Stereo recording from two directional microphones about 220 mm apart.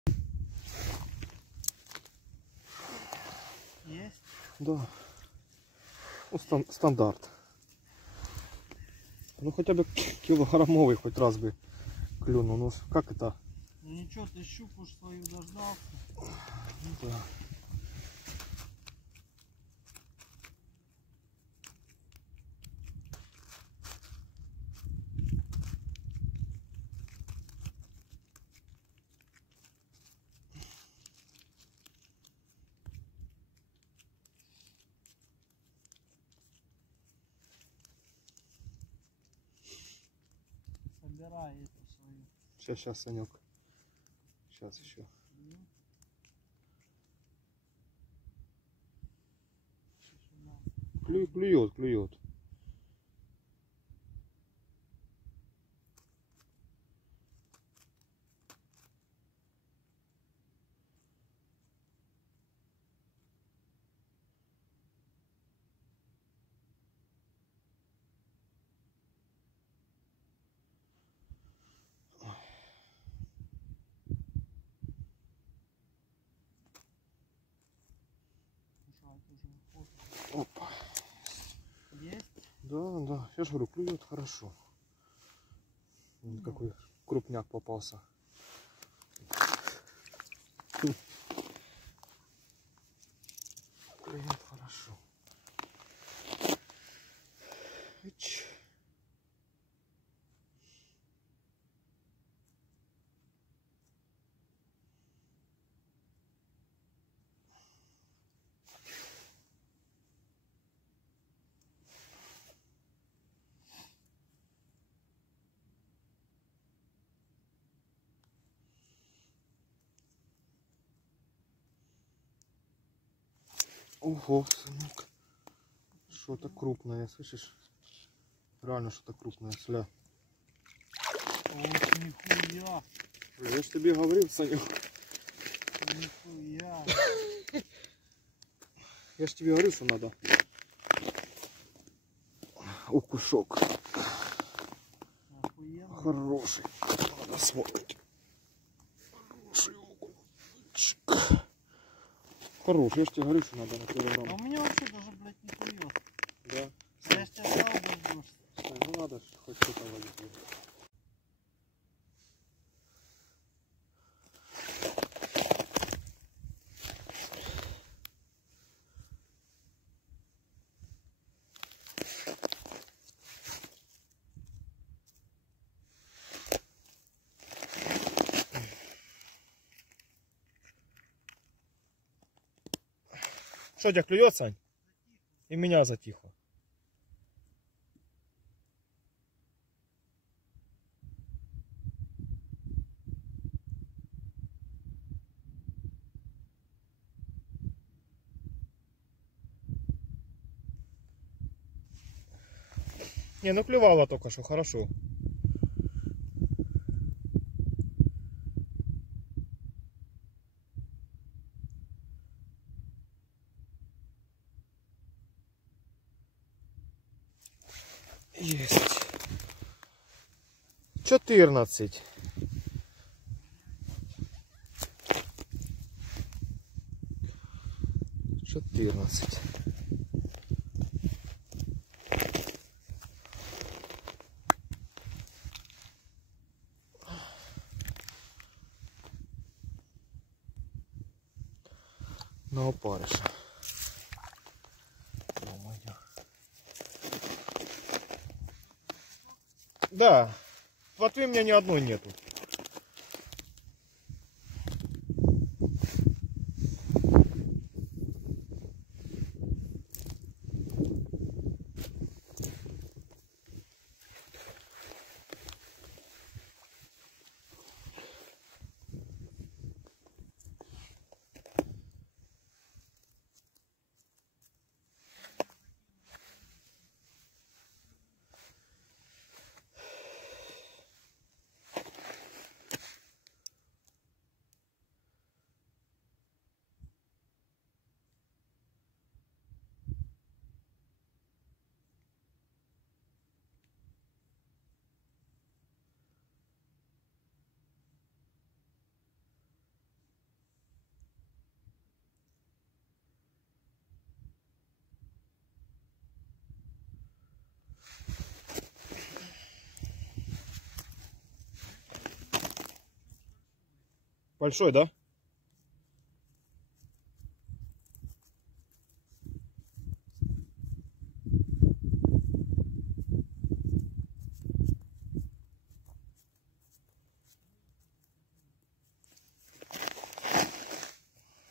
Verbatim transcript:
Есть? Да. Ну, стан стандарт. Ну хотя бы килограммовый хоть раз бы клюнул. Ну как это? Ну ничего, ты щуку свою дождался. Ну, да. Собирай эту свою. Сейчас, сейчас, Санек. Сейчас еще. Клю, клюет, клюет. Опа. Есть? Да, да. Я же говорю, клюет хорошо. Ну. Какой крупняк попался. Клюет хорошо. Ич. Ого, сынок. Что-то крупное, слышишь? Реально что-то крупное, сля. Ох, нихуя. Я ж тебе говорил, Санек. Нихуя. Я ж тебе говорил, что надо. Укушок. Охуенно. Хороший. Надо смотреть. Хороший окунчик. Хороший, я ж тебе говорю, что надо на килограмм. А у меня вообще даже, блядь, не клюет. Да? А я ж тебя сам дождешься. Ну надо хоть что-то ловить. Что, у тебя клюет, Сань? И меня затихло. Не, ну клевало только что, хорошо. Есть. четырнадцать. четырнадцать. На опариша. Да, плотвы у меня ни одной нету. Большой, да?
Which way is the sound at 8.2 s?
15° right (ahead or behind).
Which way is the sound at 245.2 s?
30° right (ahead or behind).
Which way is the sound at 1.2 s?
30° right (ahead or behind).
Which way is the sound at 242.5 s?
25° right (ahead or behind).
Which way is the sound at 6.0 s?
15° right (ahead or behind).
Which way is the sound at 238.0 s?
30° right (ahead or behind).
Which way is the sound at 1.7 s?
15° right (ahead or behind).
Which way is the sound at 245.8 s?
30° right (ahead or behind).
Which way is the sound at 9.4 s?
30° right (ahead or behind).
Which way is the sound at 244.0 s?
Centre (ahead or behind).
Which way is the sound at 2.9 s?
15° right (ahead or behind).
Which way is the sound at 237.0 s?
20° right (ahead or behind).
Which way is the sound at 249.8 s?
30° right (ahead or behind).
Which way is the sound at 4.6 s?
15° right (ahead or behind).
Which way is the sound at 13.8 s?
35° left (ahead or behind).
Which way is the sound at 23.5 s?
5° left (ahead or behind).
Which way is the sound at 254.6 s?
20° right (ahead or behind).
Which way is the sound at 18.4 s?
5° left (ahead or behind).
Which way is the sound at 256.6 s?
50° right (ahead or behind).